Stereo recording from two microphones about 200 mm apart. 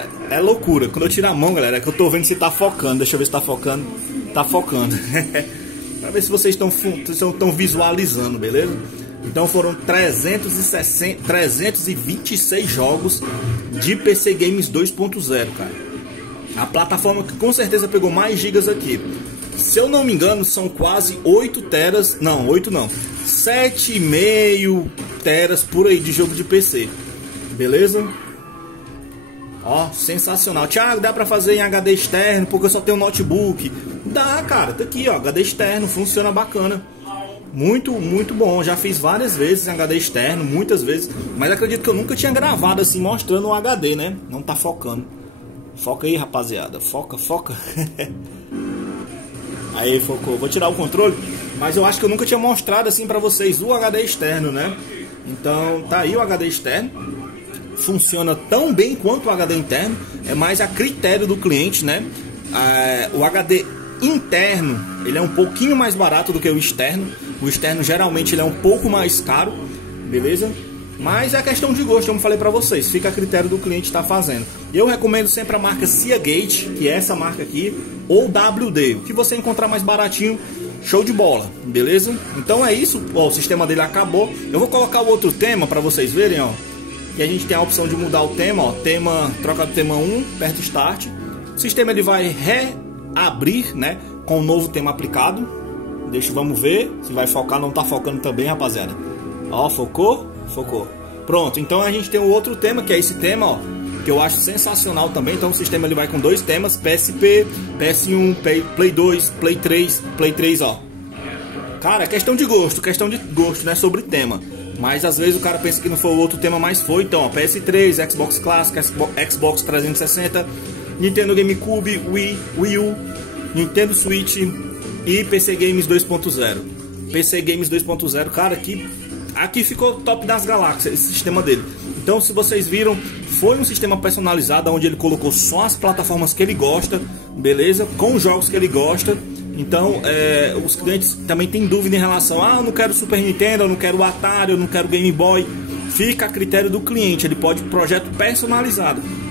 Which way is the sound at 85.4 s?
50° left (ahead or behind).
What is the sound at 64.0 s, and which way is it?
A man's voice, 55° left (ahead or behind).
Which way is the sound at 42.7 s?
45° left (ahead or behind).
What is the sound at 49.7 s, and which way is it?
Speech, 25° left (ahead or behind).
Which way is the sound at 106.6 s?
50° left (ahead or behind).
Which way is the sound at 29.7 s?
55° left (ahead or behind).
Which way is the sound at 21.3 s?
55° left (ahead or behind).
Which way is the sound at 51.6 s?
55° left (ahead or behind).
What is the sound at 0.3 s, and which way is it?
A man's voice, 45° left (ahead or behind).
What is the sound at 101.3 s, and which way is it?
Speech, 35° left (ahead or behind).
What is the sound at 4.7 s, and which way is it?
A man's voice, 55° left (ahead or behind).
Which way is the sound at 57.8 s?
45° left (ahead or behind).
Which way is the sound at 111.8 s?
45° left (ahead or behind).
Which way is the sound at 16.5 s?
50° left (ahead or behind).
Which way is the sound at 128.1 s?
50° left (ahead or behind).